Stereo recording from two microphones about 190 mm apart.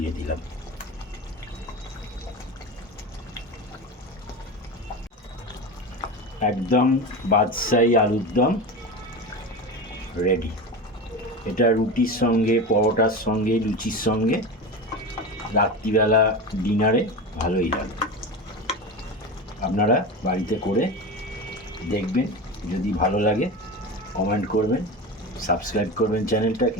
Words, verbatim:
দিয়ে দিলাম। একদম বাদশাহী আলুর দম রেডি। এটা রুটির সঙ্গে, পরোটার সঙ্গে, লুচির সঙ্গে রাত্রিবেলা ডিনারে ভালোই লাগবে। আপনারা বাড়িতে করে দেখবেন, যদি ভালো লাগে কমেন্ট করবেন, সাবস্ক্রাইব করবেন চ্যানেলটাকে।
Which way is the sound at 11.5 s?
50° left (ahead or behind).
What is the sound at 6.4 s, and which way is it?
Speech, 45° left (ahead or behind).